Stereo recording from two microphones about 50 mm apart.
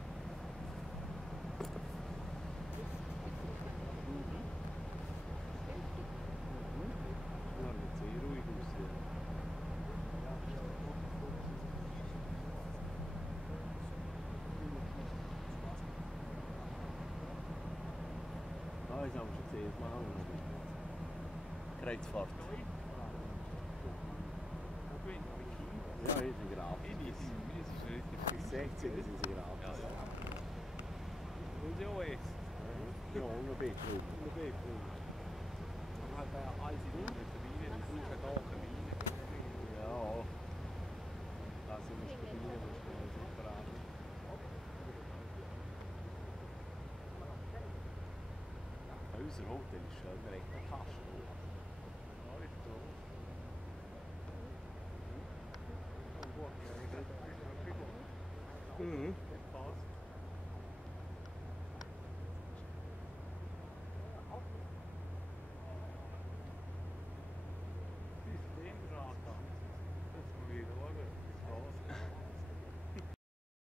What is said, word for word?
Das haben wir schon gesehen, das machen wir noch. Kreuzfahrt. Ja, hier ist ein Grab. sechzig sind sie gratis. Und ja, jetzt. Ja, noch besser. Noch besser. Aber halt bei alles in der Kabine, wir brauchen da eine Kabine. Ja. Da sind wir Kabine, das ist separat. Unser Hotel ist schon direkt eine Tasche. Ja, ist so. Mhm. Das passt. Systemrad. Das muss ich schauen. Das passt.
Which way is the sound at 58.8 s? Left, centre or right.
Centre.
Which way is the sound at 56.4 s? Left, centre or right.
Centre.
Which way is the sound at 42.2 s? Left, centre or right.
Centre.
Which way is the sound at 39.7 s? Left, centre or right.
Centre.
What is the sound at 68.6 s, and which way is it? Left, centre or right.
Vehicle, centre.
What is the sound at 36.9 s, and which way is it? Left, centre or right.
Vehicle, centre.